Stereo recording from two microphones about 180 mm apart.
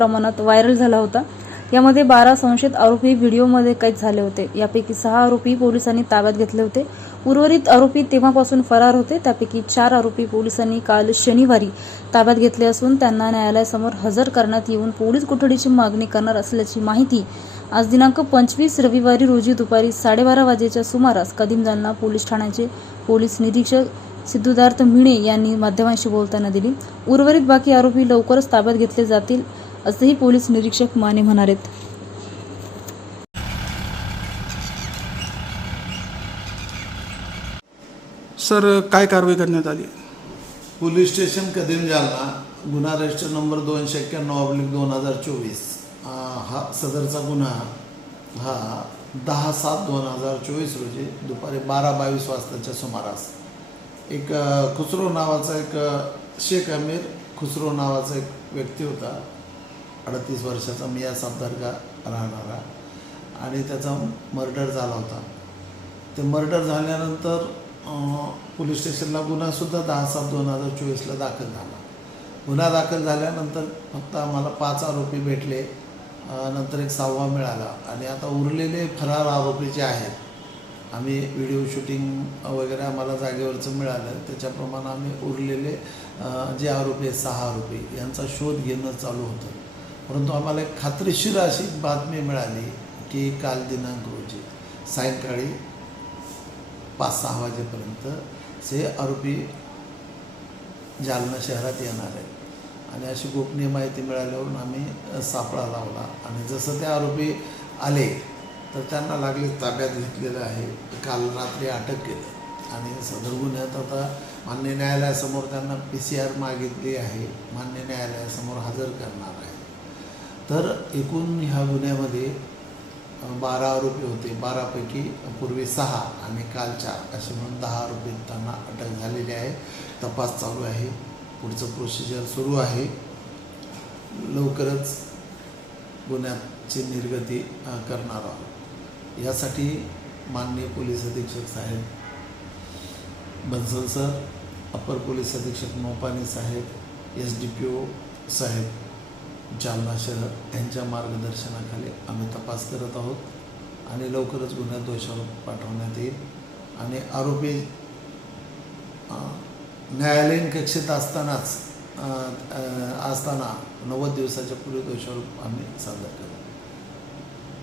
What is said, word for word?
प्रमाणात व्हायरल झाला होता। यामध्ये बारा संशयित आरोपी व्हिडिओमध्ये कैद झाले होते। यापैकी सहा आरोपी पोलिसांनी ताब्यात घेतले होते। उर्वरित आरोपी तेव्हापासून फरार होते। त्यापैकी चार आरोपी पोलिसांनी काल शनिवारी ताब्यात घेतले असून त्यांना न्यायालयासमोर हजर करण्यात येऊन पोलीस कोठडीची मागणी करणार असल्याची माहिती आज दिनांक पंचवीस रविवारी रोजी दुपारी साडेबारा वाजेच्या सुमारास कदीम जालना पोलीस ठाण्याचे पोलीस निरीक्षक सिद्धुदार्थ मिणे यांनी माध्यमांशी बोलताना दिली। उर्वरित बाकी आरोपी लवकरच ताब्यात घेतले जातील असेही पोलीस निरीक्षक माने म्हणाले। सर, काय कारवाई करण्यात आली? पोलीस स्टेशन कदीम जालना गुन्हा रजिस्टर नंबर दोनशे एक्क्याण्णव ऑब्लिक दोन हजार चोवीस हा सदरचा गुन्हा हा दहा सात दोन हजार चोवीस रोजी दुपारी बारा बावीस वाजताच्या सुमारास एक खुसरो नावाचा एक शेख अमीर खुसरो नावाचा एक व्यक्ती होता, अडतीस वर्षाचा, मियाँ साबदरगा राहणारा, आणि त्याचा मर्डर झाला होता। ते मर्डर झाल्यानंतर पोलीस स्टेशनला गुन्हासुद्धा दहा सात दोन हजार चोवीसला दाखल झाला। गुन्हा दाखल झाल्यानंतर फक्त आम्हाला पाच आरोपी भेटले, नंतर एक सहावा मिळाला, आणि आता उरलेले फरार आरोपी जे आहेत, आम्ही व्हिडिओ शूटिंग वगैरे आम्हाला जागेवरचं मिळालं, त्याच्याप्रमाणे आम्ही उरलेले जे आरोपी आहेत सहा आरोपी यांचा शोध घेणं चालू होतं। परंतु आम्हाला एक खात्रीशीर अशी बातमी मिळाली की काल दिनांक रोजी सायंकाळी पाच सहा वाजेपर्यंत हे आरोपी जालना शहरात येणार आहेत, आणि अशी गोपनीय माहिती मिळाल्यावरून आम्ही सापळा लावला, आणि जसं ते आरोपी आले तर त्यांना लागले ताब्यात घेतलेलं आहे। काल रात्री अटक केली आणि सदर गुन्ह्यात आता मान्य न्यायालयासमोर त्यांना पी सी आर मागितली आहे, मान्य न्यायालयासमोर हजर करणार आहे। तर एकूण ह्या गुन्ह्यामध्ये बारा आरोपी होते, बारापैकी पूर्वी सहा आणि काल चार असे म्हणून दहा आरोपींना अटक झालेली आहे। तपास चालू आहे, पुढचं प्रोसिजर सुरू आहे। लवकरच गुन्ह्याची निर्गती करणार आहोत। यासाठी माननीय पोलीस अधीक्षक साहेब बन्सल सर, अपर पोलीस अधीक्षक नौपानी साहेब, एस डी पी ओ साहेब जालना शहर यांच्या मार्गदर्शनाखाली आम्ही तपास करत आहोत आणि लवकरच गुन्ह्यात दोषारोप पाठवण्यात येईल आणि आरोपी न्यायालयीन कक्षेत असतानाच असताना नव्वद दिवसाच्या पूर्वी दोषारोप आम्ही सादर करू।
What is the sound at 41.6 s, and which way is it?
A man's voice, 5° left (ahead or behind).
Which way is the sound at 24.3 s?
15° left (ahead or behind).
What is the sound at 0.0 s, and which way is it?
A woman's voice, 10° left (ahead or behind).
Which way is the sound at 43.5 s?
5° left (ahead or behind).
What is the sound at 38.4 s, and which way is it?
A man's voice, centre (ahead or behind).